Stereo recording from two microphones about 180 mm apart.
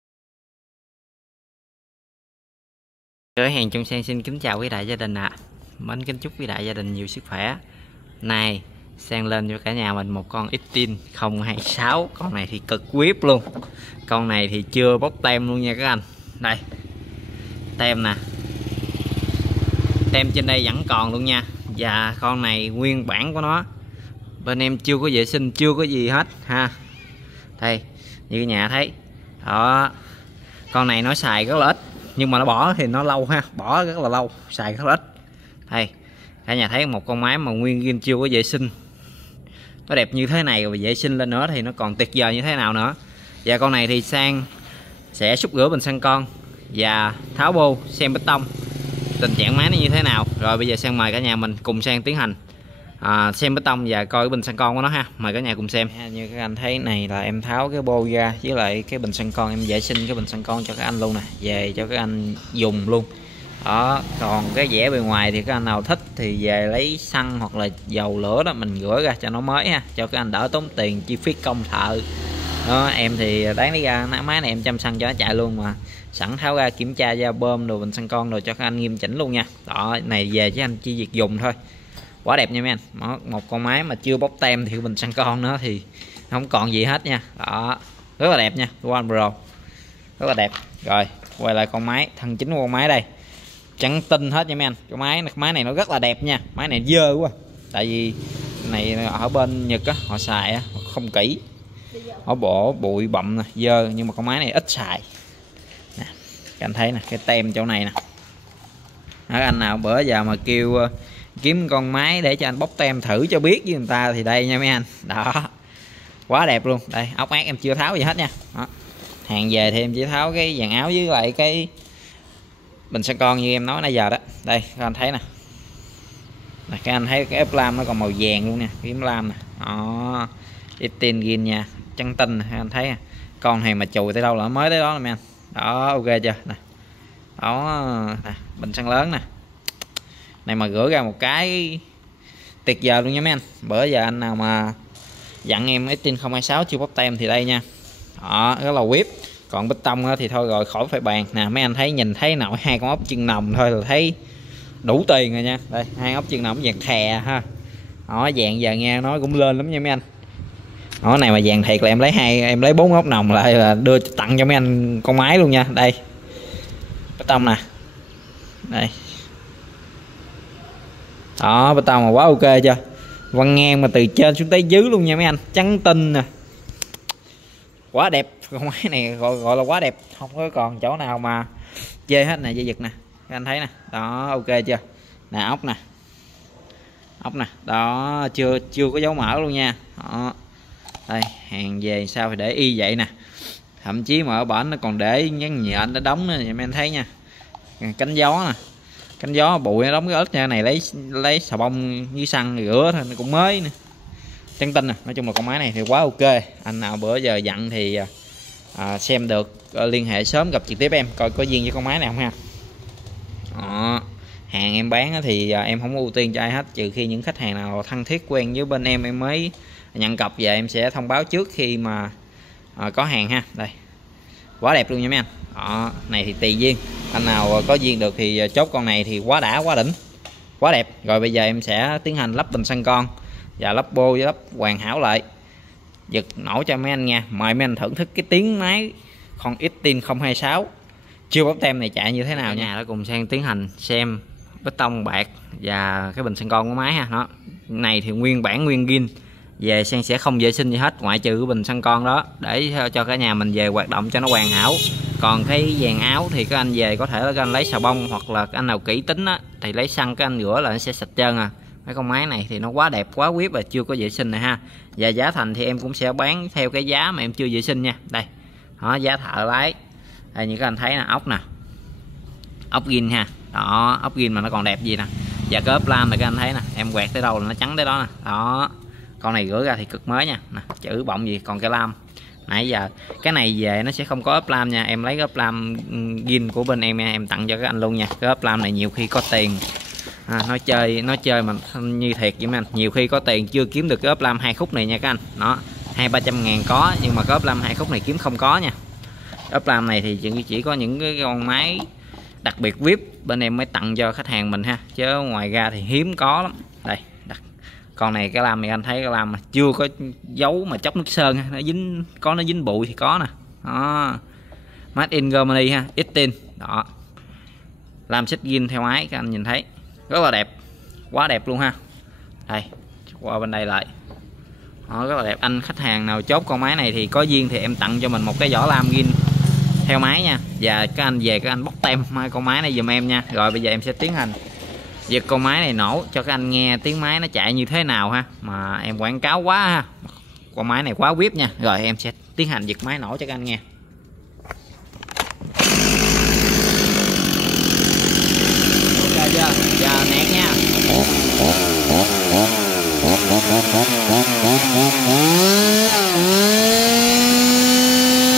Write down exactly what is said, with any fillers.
Cửa hàng Trung Sen xin kính chào quý đại gia đình ạ. À. Mến kính chúc quý đại gia đình nhiều sức khỏe. Này, Sen lên cho cả nhà mình một con Ixtin không hai sáu. Con này thì cực whip luôn. Con này thì chưa bóc tem luôn nha các anh. Đây, tem nè. Tem trên đây vẫn còn luôn nha. Và con này nguyên bản của nó bên em chưa có vệ sinh, chưa có gì hết ha. Đây, như cả nhà thấy đó. Con này nó xài rất là ít, nhưng mà nó bỏ thì nó lâu ha, bỏ rất là lâu, xài rất là ít. Đây, cả nhà thấy một con máy mà nguyên zin chưa có vệ sinh, nó đẹp như thế này rồi vệ sinh lên nữa thì nó còn tuyệt vời như thế nào nữa. Và con này thì Sang sẽ xúc rửa bình xăng con và tháo bô xem bê tông tình trạng máy nó như thế nào. Rồi bây giờ Sang mời cả nhà mình cùng Sang tiến hành à, xem bê tông và coi cái bình xăng con của nó ha. Mời cả nhà cùng xem. Như các anh thấy này là em tháo cái bô ra với lại cái bình xăng con, em vệ sinh cái bình xăng con cho các anh luôn nè, về cho các anh dùng luôn đó. Còn cái vẽ bề ngoài thì các anh nào thích thì về lấy xăng hoặc là dầu lửa đó mình rửa ra cho nó mới ha, cho các anh đỡ tốn tiền chi phí công thợ đó. Em thì đáng lý ra máy này em chăm xăng cho nó chạy luôn mà, sẵn tháo ra kiểm tra da bơm đồ bình xăng con rồi cho các anh nghiêm chỉnh luôn nha. Đó, này về chứ anh chỉ việc dùng thôi, quá đẹp nha mấy anh. Đó, một con máy mà chưa bóc tem thì bình xăng con nữa thì không còn gì hết nha. Đó, rất là đẹp nha, One Pro rất là đẹp. Rồi quay lại con máy, thân chính của con máy đây trắng tinh hết nha mấy anh. Cái máy máy này nó rất là đẹp nha, máy này dơ quá, tại vì này ở bên Nhật á, họ xài á, không kỹ, họ bỏ bụi bặm nè, dơ, nhưng mà con máy này ít xài nè. Các anh thấy nè, cái tem chỗ này nè. Đó, anh nào bữa giờ mà kêu uh, kiếm con máy để cho anh bóc tem thử cho biết với người ta thì đây nha mấy anh. Đó, quá đẹp luôn. Đây, ốc ác em chưa tháo gì hết nha. Đó, hàng về thì em chỉ tháo cái dàn áo với lại cái bình xăng con như em nói nãy giờ đó. Đây các anh thấy nè, nè các anh thấy cái ép lam nó còn màu vàng luôn nha, cái ép lam nè. Đó, Ixtin zin nha, trắng tinh nè, các anh thấy nè. Con này mà chùi tới đâu là mới tới đó nè mấy anh. Đó, ok chưa nè. Đó nè, bình xăng lớn nè, này mà rửa ra một cái tuyệt vời luôn nha mấy anh. Bữa giờ anh nào mà dặn em Ixtin không hai sáu chưa bóc tem thì đây nha. Đó, rất là whip. Còn bê tông thì thôi rồi khỏi phải bàn nè. Mấy anh thấy nhìn thấy nội hai con ốc chân nòng thôi là thấy đủ tiền rồi nha. Đây, hai ốc chân nòng vàng thè ha. Đó, vàng giờ nghe nói cũng lên lắm nha mấy anh. Đó, này mà vàng thiệt là em lấy hai em lấy bốn ốc nòng lại là đưa tặng cho mấy anh con máy luôn nha. Đây, bê tông nè. Đây. Đó, bê tông mà quá ok chưa, văng ngang mà từ trên xuống tới dưới luôn nha mấy anh, trắng tinh nè, quá đẹp. Con máy này gọi, gọi là quá đẹp, không có còn chỗ nào mà chê hết nè. Dây giật nè, các anh thấy nè. Đó, ok chưa nè, ốc nè, ốc nè, đó chưa chưa có dấu mỡ luôn nha. Đó. Đây hàng về sao phải để y vậy nè, thậm chí mà ở bển nó còn để nhắn nhện nó đóng nữa, em thấy nha. Cánh gió nè, cánh gió bụi nó đóng cái ớt nha, này lấy lấy xà bông với xăng rửa thôi nó cũng mới nè, trắng tinh nè. Nói chung là con máy này thì quá ok, anh nào bữa giờ dặn thì à, xem được liên hệ sớm gặp trực tiếp em coi có duyên với con máy này không ha. Đó. Hàng em bán thì em không có ưu tiên cho ai hết, trừ khi những khách hàng nào thân thiết quen với bên em em mới nhận cọc về, em sẽ thông báo trước khi mà à, có hàng ha. Đây quá đẹp luôn nha mấy anh. Đó, này thì tùy duyên, anh nào có duyên được thì chốt con này thì quá đã, quá đỉnh, quá đẹp. Rồi bây giờ em sẽ tiến hành lắp bình xăng con và lắp bô với lắp hoàn hảo lại, giật nổ cho mấy anh nha. Mời mấy anh thưởng thức cái tiếng máy con Extreme không hai sáu chưa bóp tem này chạy như thế nào nha. Đã cùng sang tiến hành xem bê tông bạc và cái bình xăng con của máy ha. Nó này thì nguyên bản nguyên zin, về sang sẽ không vệ sinh gì hết ngoại trừ cái bình xăng con đó, để cho cả nhà mình về hoạt động cho nó hoàn hảo. Còn cái dàn áo thì các anh về có thể là các anh lấy xà bông, hoặc là các anh nào kỹ tính á thì lấy xăng các anh rửa là nó sẽ sạch trơn à. Mấy con máy này thì nó quá đẹp, quá quý và chưa có vệ sinh này ha. Và giá thành thì em cũng sẽ bán theo cái giá mà em chưa vệ sinh nha. Đây đó, giá thợ lái đây như các anh thấy nè, ốc nè, ốc zin ha. Đó, ốc zin mà nó còn đẹp gì nè. Và cái ốp lam này các anh thấy nè, em quẹt tới đâu là nó trắng tới đó nè. Đó, con này rửa ra thì cực mới nha nè, chữ bọng gì còn cái lam nãy giờ. Cái này về nó sẽ không có ốp lam nha, em lấy cái ốp lam zin của bên em em tặng cho các anh luôn nha. Cái ốp lam này nhiều khi có tiền à, nó chơi nó chơi mà như thiệt vậy mấy anh, nhiều khi có tiền chưa kiếm được cái ốp lam hai khúc này nha các anh. Nó hai ba trăm ngàn có, nhưng mà cái ốp lam hai khúc này kiếm không có nha. Ốp lam này thì chỉ, chỉ có những cái con máy đặc biệt vê i pê bên em mới tặng cho khách hàng mình ha, chứ ngoài ra thì hiếm có lắm. Đây đặt con này, cái lam này anh thấy cái lam mà chưa có dấu mà chóc nước sơn, nó dính, có nó dính bụi thì có nè. Đó, made in Germany ha, Extreme. Đó, làm xích zin theo máy, các anh nhìn thấy rất là đẹp, quá đẹp luôn ha. Đây qua bên đây lại. Đó, rất là đẹp. Anh khách hàng nào chốt con máy này thì có duyên thì em tặng cho mình một cái vỏ lam zin theo máy nha. Và các anh về các anh bóc tem mai con máy này giùm em nha. Rồi bây giờ em sẽ tiến hành giật con máy này nổ cho các anh nghe tiếng máy nó chạy như thế nào ha, mà em quảng cáo quá ha, con máy này quá vê i pê nha. Rồi em sẽ tiến hành giật máy nổ cho các anh nghe. Ok chưa? Giờ nẹt nha.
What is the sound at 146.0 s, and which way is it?
Speech, 20° right (ahead or behind).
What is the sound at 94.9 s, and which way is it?
Speech, centre (ahead or behind).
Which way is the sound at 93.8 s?
5° right (ahead or behind).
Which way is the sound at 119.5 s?
Centre (ahead or behind).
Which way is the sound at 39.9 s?
Centre (ahead or behind).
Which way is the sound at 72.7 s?
5° right (ahead or behind).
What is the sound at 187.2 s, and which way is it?
Speech, 5° left (ahead or behind).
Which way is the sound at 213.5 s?
Centre (ahead or behind).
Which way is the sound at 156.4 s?
Centre (ahead or behind).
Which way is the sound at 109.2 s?
10° right (ahead or behind).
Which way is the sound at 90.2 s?
15° right (ahead or behind).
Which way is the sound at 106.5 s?
10° right (ahead or behind).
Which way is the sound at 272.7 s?
Centre (ahead or behind).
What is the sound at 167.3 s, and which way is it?
Speech, centre (ahead or behind).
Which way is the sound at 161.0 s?
Centre (ahead or behind).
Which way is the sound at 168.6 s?
5° right (ahead or behind).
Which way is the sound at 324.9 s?
Centre (ahead or behind).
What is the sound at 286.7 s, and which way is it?
A man's voice, 5° right (ahead or behind).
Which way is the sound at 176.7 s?
10° right (ahead or behind).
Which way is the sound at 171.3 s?
5° right (ahead or behind).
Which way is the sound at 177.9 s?
10° right (ahead or behind).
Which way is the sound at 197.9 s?
20° right (ahead or behind).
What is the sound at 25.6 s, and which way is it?
A man's voice, 15° right (ahead or behind).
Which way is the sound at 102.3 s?
5° right (ahead or behind).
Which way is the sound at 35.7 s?
Centre (ahead or behind).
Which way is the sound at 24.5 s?
Centre (ahead or behind).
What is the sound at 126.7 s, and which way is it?
Speech, 5° right (ahead or behind).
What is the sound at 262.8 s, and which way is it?
Speech, 20° right (ahead or behind).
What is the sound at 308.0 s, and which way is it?
A man's voice, 5° left (ahead or behind).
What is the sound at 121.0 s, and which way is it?
Speech, 20° right (ahead or behind).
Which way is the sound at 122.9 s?
Centre (ahead or behind).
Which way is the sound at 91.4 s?
Centre (ahead or behind).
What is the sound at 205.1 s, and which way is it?
Speech, 15° right (ahead or behind).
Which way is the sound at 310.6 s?
5° right (ahead or behind).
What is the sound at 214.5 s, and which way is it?
Speech, 10° right (ahead or behind).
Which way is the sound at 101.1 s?
15° right (ahead or behind).